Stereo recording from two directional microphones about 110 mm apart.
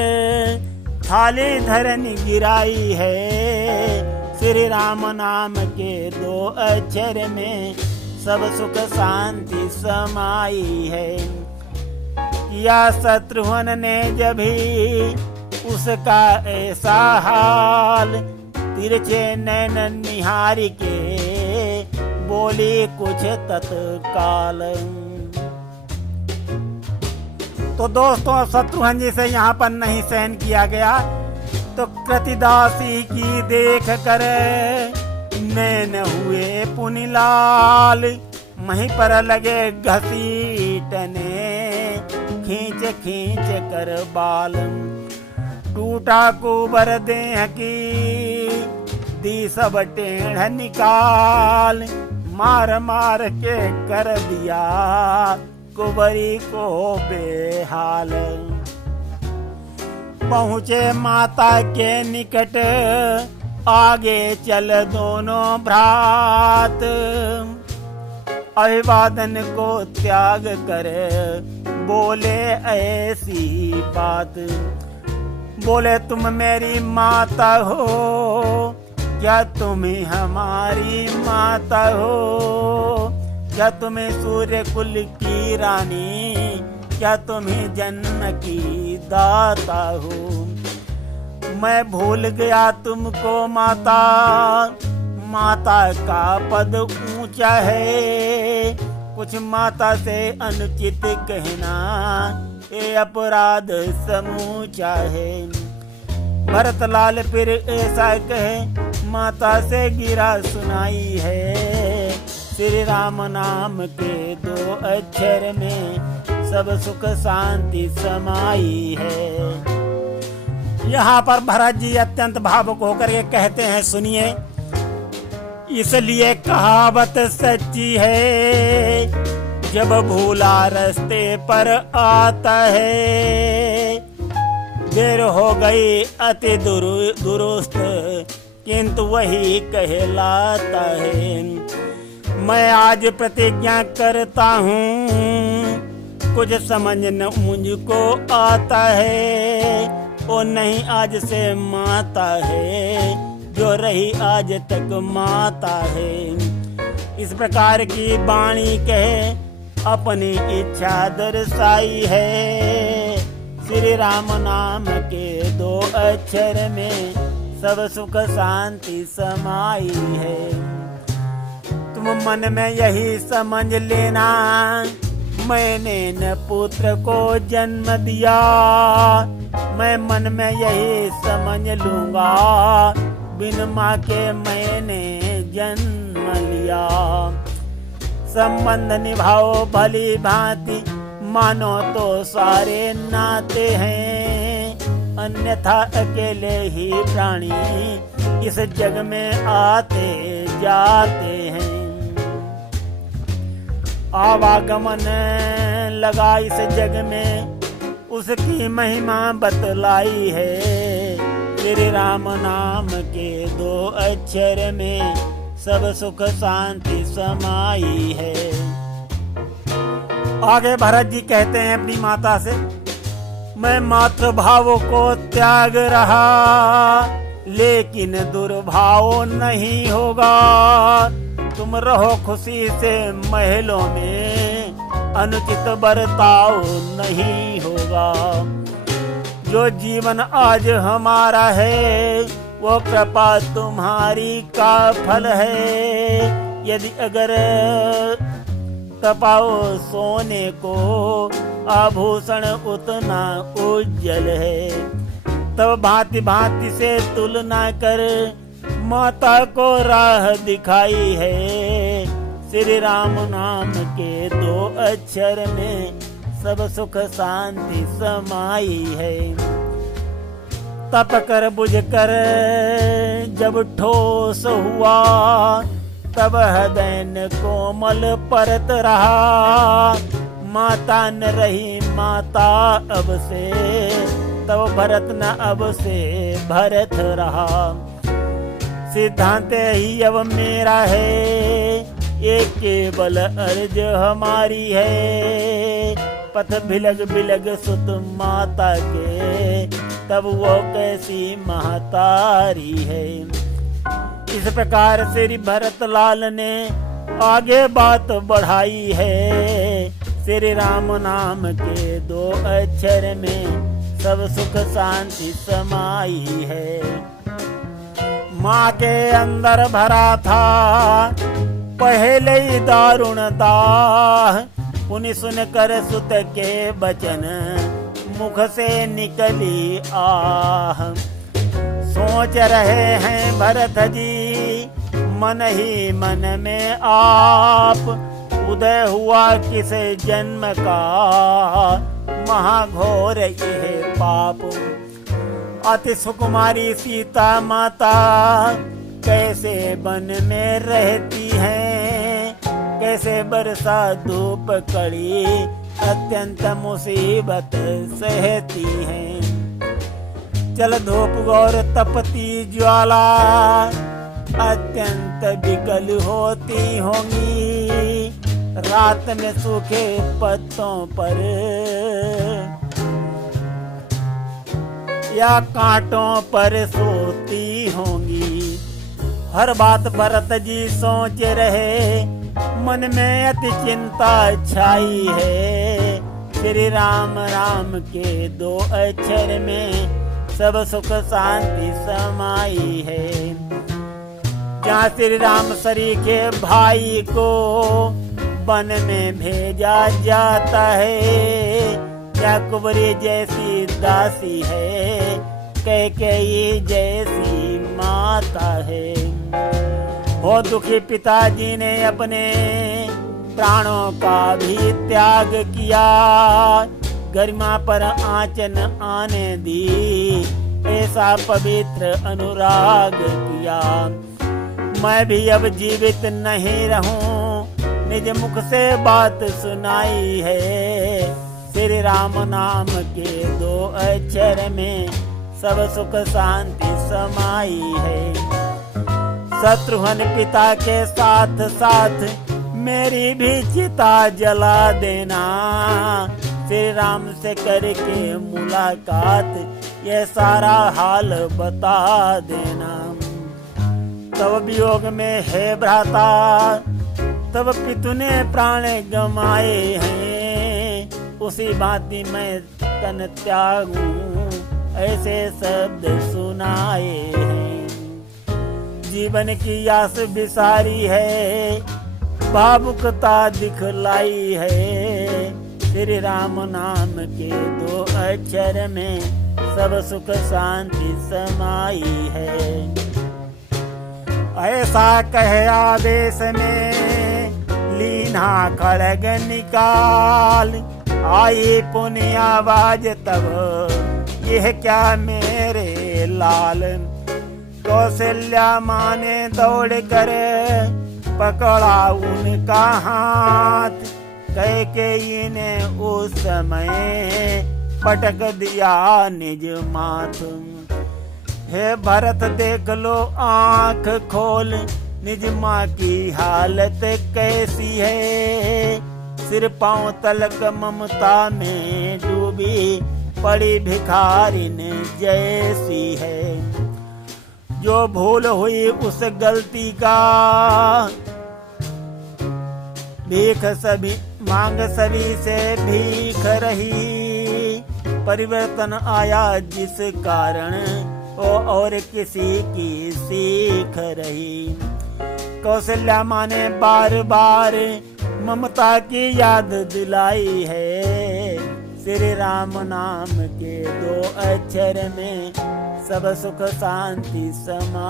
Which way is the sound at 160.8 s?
30° right (ahead or behind).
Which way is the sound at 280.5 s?
40° right (ahead or behind).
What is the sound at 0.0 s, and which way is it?
Music, 50° left (ahead or behind).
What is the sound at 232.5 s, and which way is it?
Music, 40° right (ahead or behind).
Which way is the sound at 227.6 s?
35° right (ahead or behind).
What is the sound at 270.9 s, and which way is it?
Music, 45° right (ahead or behind).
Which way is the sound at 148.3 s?
45° left (ahead or behind).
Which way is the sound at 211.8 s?
50° right (ahead or behind).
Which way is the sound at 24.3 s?
45° right (ahead or behind).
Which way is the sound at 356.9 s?
45° right (ahead or behind).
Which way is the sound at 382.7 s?
45° right (ahead or behind).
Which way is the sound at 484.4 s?
25° right (ahead or behind).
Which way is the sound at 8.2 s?
35° right (ahead or behind).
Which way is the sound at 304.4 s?
40° right (ahead or behind).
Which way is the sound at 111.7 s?
40° right (ahead or behind).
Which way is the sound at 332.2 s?
35° right (ahead or behind).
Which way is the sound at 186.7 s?
40° right (ahead or behind).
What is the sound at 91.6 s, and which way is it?
Music, 30° right (ahead or behind).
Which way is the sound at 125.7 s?
60° left (ahead or behind).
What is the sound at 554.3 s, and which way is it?
Music, 35° right (ahead or behind).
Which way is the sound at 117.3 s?
45° right (ahead or behind).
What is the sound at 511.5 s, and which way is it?
Music, 35° right (ahead or behind).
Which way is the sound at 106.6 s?
35° right (ahead or behind).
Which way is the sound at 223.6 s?
35° right (ahead or behind).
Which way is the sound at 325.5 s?
35° right (ahead or behind).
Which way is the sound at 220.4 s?
35° right (ahead or behind).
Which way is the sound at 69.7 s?
35° right (ahead or behind).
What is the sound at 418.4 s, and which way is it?
Music, 40° right (ahead or behind).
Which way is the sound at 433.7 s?
40° right (ahead or behind).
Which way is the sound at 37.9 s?
30° right (ahead or behind).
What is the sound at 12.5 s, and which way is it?
Music, 40° right (ahead or behind).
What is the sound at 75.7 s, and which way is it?
Music, 35° right (ahead or behind).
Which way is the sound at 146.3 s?
50° left (ahead or behind).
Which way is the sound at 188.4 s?
45° right (ahead or behind).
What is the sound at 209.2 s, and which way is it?
Music, 40° right (ahead or behind).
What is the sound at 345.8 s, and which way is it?
Music, 35° right (ahead or behind).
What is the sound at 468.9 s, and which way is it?
Music, 40° right (ahead or behind).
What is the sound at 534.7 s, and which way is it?
Music, 30° right (ahead or behind).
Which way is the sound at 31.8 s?
30° right (ahead or behind).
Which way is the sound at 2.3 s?
40° right (ahead or behind).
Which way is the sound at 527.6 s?
40° right (ahead or behind).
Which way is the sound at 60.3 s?
35° right (ahead or behind).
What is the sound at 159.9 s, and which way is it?
Music, 30° left (ahead or behind).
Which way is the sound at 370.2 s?
40° right (ahead or behind).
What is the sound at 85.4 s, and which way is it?
Music, 20° right (ahead or behind).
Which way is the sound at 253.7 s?
45° right (ahead or behind).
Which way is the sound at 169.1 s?
25° right (ahead or behind).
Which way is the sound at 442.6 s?
40° right (ahead or behind).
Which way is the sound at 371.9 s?
30° right (ahead or behind).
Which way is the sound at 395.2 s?
40° right (ahead or behind).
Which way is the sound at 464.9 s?
35° right (ahead or behind).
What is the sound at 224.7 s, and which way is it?
Music, 45° right (ahead or behind).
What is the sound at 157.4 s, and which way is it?
Music, 40° left (ahead or behind).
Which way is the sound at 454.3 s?
45° right (ahead or behind).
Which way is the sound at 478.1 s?
30° right (ahead or behind).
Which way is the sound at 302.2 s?
50° right (ahead or behind).